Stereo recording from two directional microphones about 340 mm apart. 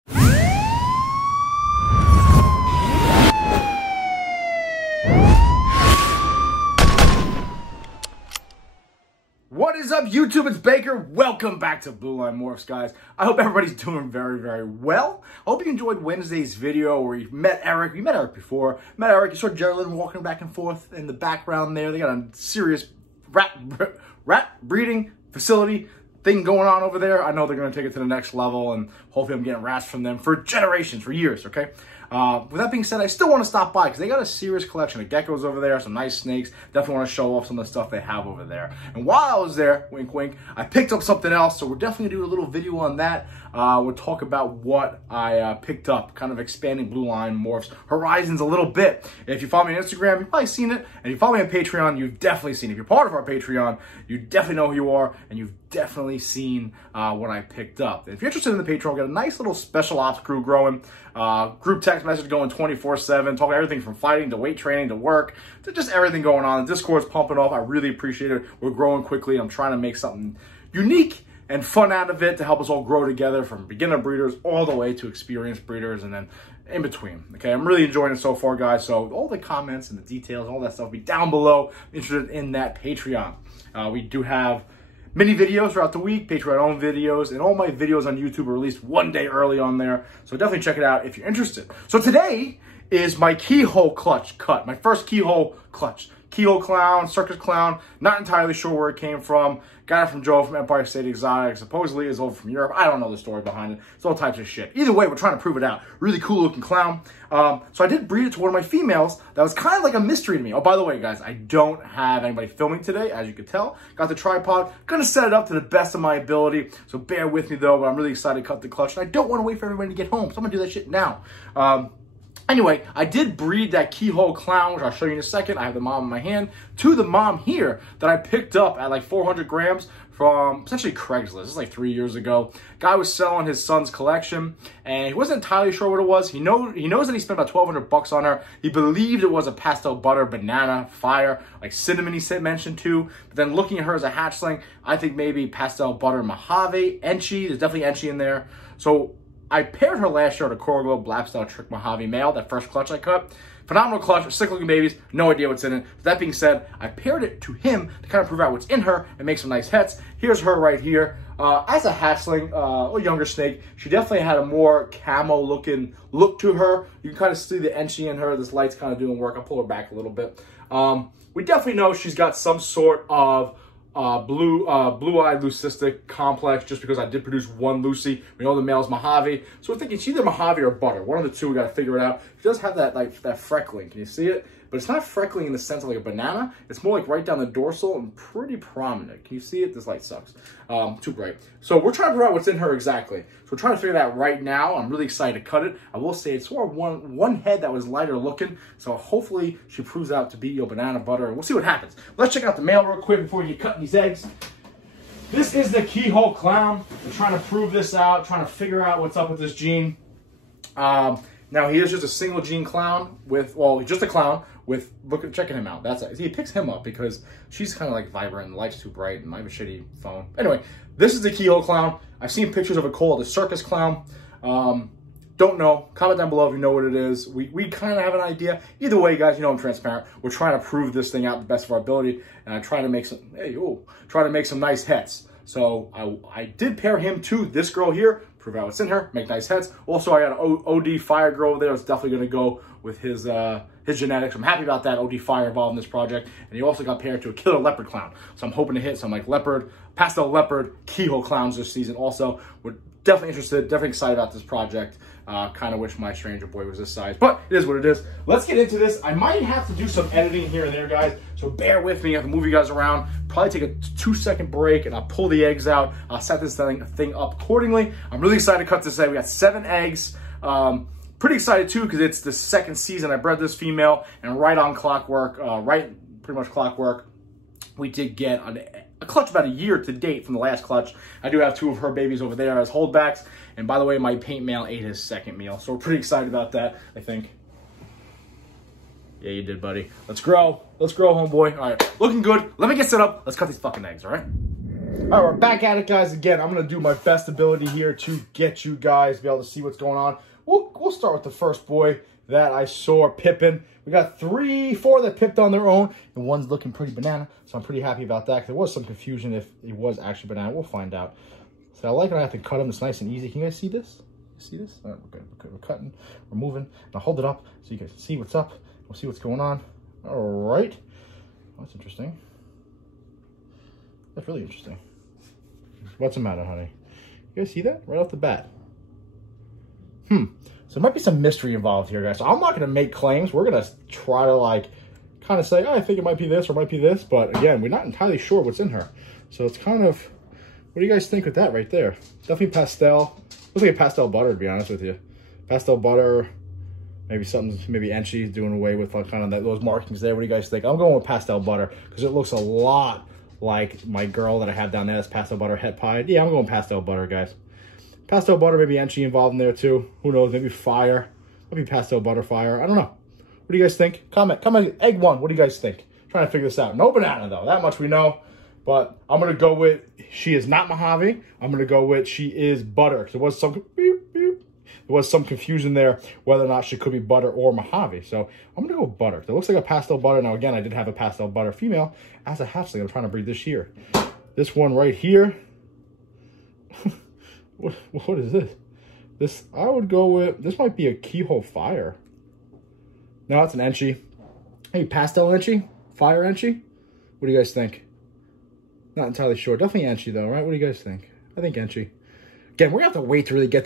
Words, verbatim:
What is up, YouTube? It's Baker. Welcome back to Blue Line Morphs, guys. I hope everybody's doing very, very well. I hope you enjoyed Wednesday's video where we met Eric. We met Eric before. Met Eric. You saw Geraldine walking back and forth in the background there. They got a serious rat, rat breeding facility thing going on over there. I know they're going to take it to the next level, and hopefully I'm getting rats from them for generations, for years, okay? Uh, with that being said, I still want to stop by because they got a serious collection of geckos over there, some nice snakes. Definitely want to show off some of the stuff they have over there. And while I was there, wink, wink, I picked up something else, so we're definitely going to do a little video on that. Uh, we'll talk about what I uh, picked up, kind of expanding Blue Line Morphs horizons a little bit. If you follow me on Instagram, you've probably seen it. And if you follow me on Patreon, you've definitely seen it. If you're part of our Patreon, you definitely know who you are, and you've definitely seen uh, what I picked up. If you're interested in the Patreon, we've got a nice little special ops crew growing. Uh, group text message going twenty-four seven, talking everything from fighting to weight training to work to just everything going on. The Discord's pumping off. I really appreciate it. We're growing quickly. I'm trying to make something unique and fun out of it to help us all grow together, from beginner breeders all the way to experienced breeders and then in between. Okay, I'm really enjoying it so far, guys. So all the comments and the details, all that stuff will be down below. Interested in that Patreon. Uh, we do have mini videos throughout the week, Patreon-owned videos, and all my videos on YouTube are released one day early on there. So definitely check it out if you're interested. So today is my keyhole clutch cut, my first keyhole clutch. Keyhole clown, circus clown, not entirely sure where it came from. Got it from Joe from Empire State Exotic. Supposedly is over from Europe. I don't know the story behind it. It's all types of shit. Either way, we're trying to prove it out. Really cool looking clown. Um, so I did breed it to one of my females. That was kind of like a mystery to me. Oh, by the way, guys, I don't have anybody filming today, as you could tell. Got the tripod. Gonna set it up to the best of my ability. So bear with me, though. But I'm really excited to cut the clutch. And I don't want to wait for everybody to get home. So I'm gonna do that shit now. Um, Anyway, I did breed that keyhole clown, which I'll show you in a second. I have the mom in my hand, to the mom here that I picked up at like four hundred grams from essentially Craigslist. This is like three years ago. Guy was selling his son's collection, and he wasn't entirely sure what it was. He know he knows that he spent about twelve hundred bucks on her. He believed it was a pastel butter banana fire, like cinnamon he said mentioned too. But then looking at her as a hatchling, I think maybe pastel butter Mojave, Enchi. There's definitely Enchi in there. So I paired her last year at a Coral Globe Black Style Trick Mojave male, that first clutch I cut. Phenomenal clutch, sick looking babies, no idea what's in it. That being said, I paired it to him to kind of prove out what's in her and make some nice hets. Here's her right here. Uh, as a hatchling, uh, a younger snake, she definitely had a more camo looking look to her. You can kind of see the Enchi in her. This light's kind of doing work. I'll pull her back a little bit. Um, we definitely know she's got some sort of Uh, blue, uh, blue-eyed leucistic complex, just because I did produce one Lucy. We know the male's Mojave, so we're thinking it's either Mojave or butter. One of the two, we got to figure it out. She does have that like that freckling. Can you see it? But it's not freckling in the sense of like a banana. It's more like right down the dorsal and pretty prominent. Can you see it? This light sucks. Um, too bright. So we're trying to figure out what's in her exactly. So we're trying to figure that out right now. I'm really excited to cut it. I will say it's sort of one one head that was lighter looking. So hopefully she proves out to be your banana butter. We'll see what happens. Let's check out the male real quick before we get cutting these eggs. This is the Keyhole Clown. I'm trying to prove this out, trying to figure out what's up with this gene. Um, now he is just a single gene clown with, well, just a clown with, look at, checking him out. That's it. He picks him up because she's kind of like vibrant and life's too bright and I have a shitty phone. Anyway, this is the Keyhole Clown. I've seen pictures of it called the Circus Clown. Um, don't know. Comment down below if you know what it is. We, we kind of have an idea. Either way, guys, you know I'm transparent. We're trying to prove this thing out the best of our ability and I try to make some, hey, oh, try to make some nice hets. So I, I did pair him to this girl here, prove out what's in her, make nice heads. Also, I got an O D Fire girl over there. It's definitely going to go with his uh, his genetics. I'm happy about that. O D Fire involved in this project. And he also got paired to a Killer Leopard Clown. So I'm hoping to hit some like leopard, pastel leopard, keyhole clowns this season also. We're definitely interested, definitely excited about this project. Uh, kind of wish my Stranger Boy was this size, but it is what it is. Let's get into this. I might have to do some editing here and there, guys, so bear with me. I have to move you guys around. Probably take a two second break and I'll pull the eggs out. I'll set this thing, thing up accordingly. I'm really excited to cut this egg. We got seven eggs. Um, pretty excited too because it's the second season I bred this female, and right on clockwork, uh, right pretty much clockwork, we did get an a clutch about a year to date from the last clutch. I do have two of her babies over there as holdbacks. And by the way, my paint male ate his second meal. So we're pretty excited about that, I think. Yeah, you did, buddy. Let's grow. Let's grow, homeboy. All right, looking good. Let me get set up. Let's cut these fucking eggs, all right? All right, we're back at it, guys. Again, I'm going to do my best ability here to get you guys to be able to see what's going on. We'll, we'll start with the first boy that I saw pipping. We got three, four that pipped on their own, and one's looking pretty banana, so I'm pretty happy about that. There was some confusion if it was actually banana. We'll find out. So I like it. I have to cut them. It's nice and easy. Can you guys see this? You see this? All right, we're good. We're good. We're cutting. We're moving. Now hold it up so you guys can see what's up. We'll see what's going on. All right. Oh, that's interesting. That's really interesting. What's the matter, honey? You guys see that? Right off the bat. Hmm. So there might be some mystery involved here, guys. So I'm not going to make claims. We're going to try to, like, kind of say, oh, I think it might be this or it might be this. But, again, we're not entirely sure what's in her. So it's kind of, what do you guys think with that right there? Definitely pastel. Looks like a pastel butter, to be honest with you. Pastel butter, maybe something, maybe Enchi doing away with like, kind of that, those markings there. What do you guys think? I'm going with pastel butter because it looks a lot like my girl that I have down there. That's pastel butter het pied. Yeah, I'm going pastel butter, guys. Pastel butter, maybe Enchi involved in there too. Who knows? Maybe fire. Maybe pastel butter fire. I don't know. What do you guys think? Comment. Comment. Egg one. What do you guys think? I'm trying to figure this out. No banana though. That much we know. But I'm going to go with she is not Mojave. I'm going to go with she is butter. Because there was some beep, beep. There was some confusion there whether or not she could be butter or Mojave. So I'm going to go with butter. It looks like a pastel butter. Now again, I did have a pastel butter female as a hatchling I'm trying to breed this year. This one right here. What, what is this? This, I would go with, this might be a Keyhole Fire. No, it's an Enchi. Hey, pastel Enchi? Fire Enchi? What do you guys think? Not entirely sure. Definitely Enchi though, right? What do you guys think? I think Enchi. Again, we're going to have to wait to really get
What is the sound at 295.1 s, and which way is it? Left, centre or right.
Speech, centre.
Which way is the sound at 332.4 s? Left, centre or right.
Centre.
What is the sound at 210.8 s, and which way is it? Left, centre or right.
Speech, centre.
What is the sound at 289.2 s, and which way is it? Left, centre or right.
Speech, centre.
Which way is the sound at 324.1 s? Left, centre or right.
Centre.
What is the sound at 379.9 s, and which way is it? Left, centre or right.
Speech, centre.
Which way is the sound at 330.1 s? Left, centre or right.
Right.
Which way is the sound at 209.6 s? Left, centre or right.
Centre.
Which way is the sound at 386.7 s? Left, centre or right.
Right.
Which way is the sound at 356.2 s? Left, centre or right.
Right.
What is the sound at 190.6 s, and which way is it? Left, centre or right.
Speech, centre.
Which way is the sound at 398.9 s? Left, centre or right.
Right.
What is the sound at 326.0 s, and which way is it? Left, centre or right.
Speech, right.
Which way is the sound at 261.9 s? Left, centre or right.
Centre.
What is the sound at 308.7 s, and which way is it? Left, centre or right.
Speech, centre.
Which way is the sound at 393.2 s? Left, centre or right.
Right.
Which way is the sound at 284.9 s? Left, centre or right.
Centre.